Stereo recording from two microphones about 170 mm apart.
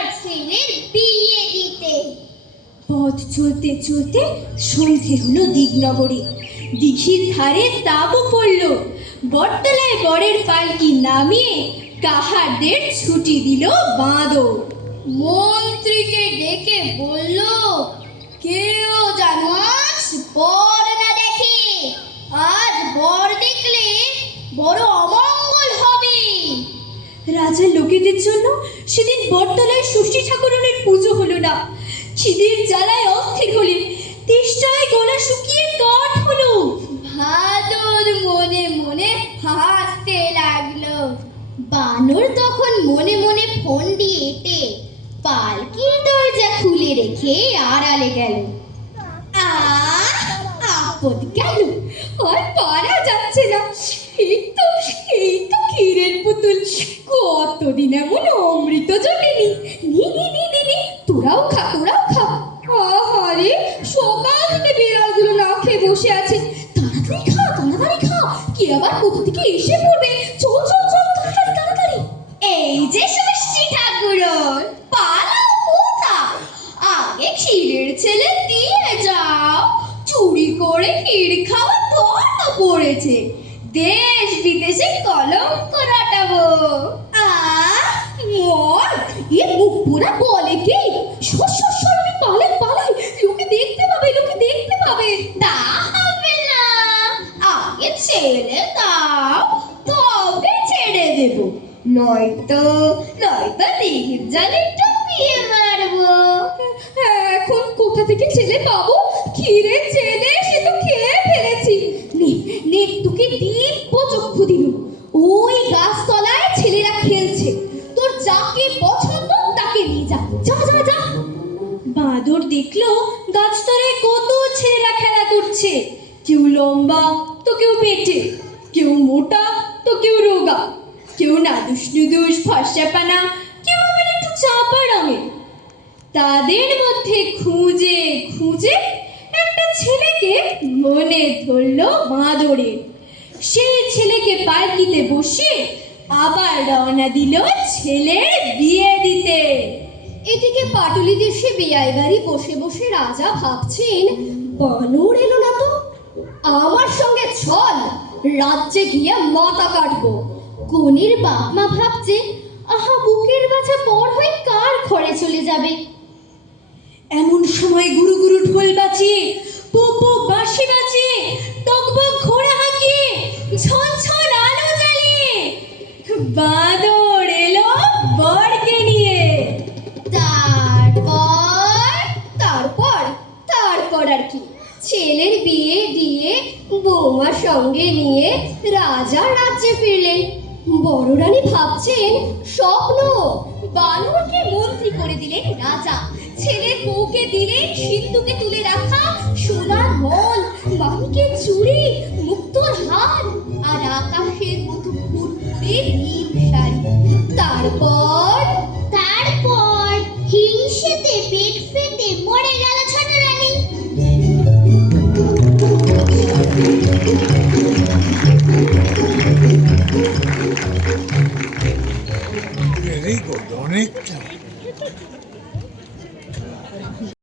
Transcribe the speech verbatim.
শ্রেণীর বিয়ে দিতে। পথ চলতে চলতে সন্ধে হলো দিগনগরে। দিঘির ধারে তাবু পড়ল। বটতলায় বরের পালকি নামিয়ে কাহারদের ছুটি দিল বাঁদর। মন্ত্রীকে ডেকে বলল, কেউ যেন আজ বর না দেখে, আজ বর দেখলে বড় অমঙ্গল হবে। রাজার লোকেদের জন্য সেদিন বটতলায় ষষ্ঠী ঠাকুরনের পুজো হলো না। খিদের জ্বালায় অস্থির হলেন, তেষ্টায় গলা শুকিয়ে কাঠ হলো। ভাদর মনে মনে হাসতে লাগলো। বানর তখন মনে মনে ফন্দি এঁটে পালকির দরজা খুলে রেখে আড়ালে গেল। আহ আপদ গেল, আর পারা যাচ্ছে না। এই তো এই তো ক্ষীরের পুতুল, কতদিন এমন অমৃত জোটেনি। নি নি নি নি নি তোরাও খা, তোরাও খা। আহারে, সকাল থেকে বিড়ালগুলো না খেয়ে বসে আছে। তাড়াতাড়ি খা, তাড়াতাড়ি খা, কে আবার কোথা থেকে এসে পড়বে। চল চল চল, তাড়াতাড়ি তাড়াতাড়ি। এই যে ষষ্ঠী ঠাকুরন, পালাও কোথা? আগে ক্ষীরের ছেলে দিয়ে যাও। চুরি করে ক্ষীর খাওয়া ধরা পড়েছে। দেশ বিদেশে কলঙ্ক রটাবো। আহ মর, এ মুখ পোড়া বলে কি? সর সর, আমি পালাই পালাই, লোকে দেখতে পাবে, লোকে দেখতে পাবে। তা হবে না, আগে ছেড়ে দাও, তবে ছেড়ে দেব। নয়তো নয়তো দিঘির জলে ডুবিয়ে মারবো। এখন কোথা থেকে ছেলে পাবো? ক্ষীরের ছেলে সে তো খেয়ে ফেলেছি। নে নে, তোকে দিব্য চক্ষু দিল। ওই গাছতলায় ছেলেরা খেলছে। তোর যাকে পছন্দ তাকে নিয়ে যা, যা যা যা। বাঁদর দেখলো গাছতলায় কত ছেলেরা খেলা করছে। কেউ লম্বা তো কেউ পেটে, কেউ মোটা তো কেউ রোগা, কেউ নাদুস নুদুস ফর্সা পানা, কেউ আবার একটু চাপা রঙের। তাদের মধ্যে খুঁজে খুঁজে একটা ছেলেকে মনে ধরলো বাঁদরের। সেই ছেলেকে পালকিতে বসিয়ে আবার রওনা দিল ছেলের বিয়ে দিতে। এদিকে পাটুলি দেশে বেয়াই বাড়ি বসে বসে রাজা ভাবছেন, বানর এলো না তো, আমার সঙ্গে চল, রাজ্যে গিয়ে মাথা কাটবো। কনের বাপ মা ভাবছে, আহা বুকের বাছা পর হয়ে কার ঘরে চলে যাবে। এমন সময় গুরু গুরু ঢোল বাজিয়ে, পোপো বাঁশি বাজিয়ে, টকবক ঘোড়া হাঁকিয়ে, ঝনঝন আলো জ্বালিয়ে বাঁদর এলো বরকে নিয়ে। তারপর তারপর তারপর আর কি, ছেলের বিয়ে দিয়ে বৌমার সঙ্গে নিয়ে রাজা রাজ্যে ফিরলেন। বড় রানী ভাবছেন স্বপ্ন। বানরকে মন্ত্রী করে দিলেন রাজা। ছেলের বউকে দিলেন সিন্ধুকে তুলে রাখা সোনার মল, মানিকের চুড়ি, মুক্তোর হার, আর আকাশের মতো ফুটফুটে নীল শাড়ি। তারপর তারপর হিংসেতে পেট ফেটে মরে গেল ছোট রানী। অনেকটা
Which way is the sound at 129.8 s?
50° left (ahead or behind).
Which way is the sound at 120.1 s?
50° left (ahead or behind).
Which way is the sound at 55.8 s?
55° left (ahead or behind).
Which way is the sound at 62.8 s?
55° left (ahead or behind).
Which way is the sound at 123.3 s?
55° left (ahead or behind).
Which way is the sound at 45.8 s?
35° left (ahead or behind).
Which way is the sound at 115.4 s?
50° left (ahead or behind).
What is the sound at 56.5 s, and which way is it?
A woman's voice, 55° left (ahead or behind).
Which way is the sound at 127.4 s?
55° left (ahead or behind).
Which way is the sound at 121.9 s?
55° left (ahead or behind).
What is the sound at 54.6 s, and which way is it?
Speech, 55° left (ahead or behind).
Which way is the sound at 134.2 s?
50° left (ahead or behind).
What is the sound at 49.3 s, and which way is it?
Music, 40° left (ahead or behind).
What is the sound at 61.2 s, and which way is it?
Speech, 55° left (ahead or behind).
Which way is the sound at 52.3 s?
55° left (ahead or behind).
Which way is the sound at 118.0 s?
50° left (ahead or behind).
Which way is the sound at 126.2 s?
50° left (ahead or behind).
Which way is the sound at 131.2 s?
55° left (ahead or behind).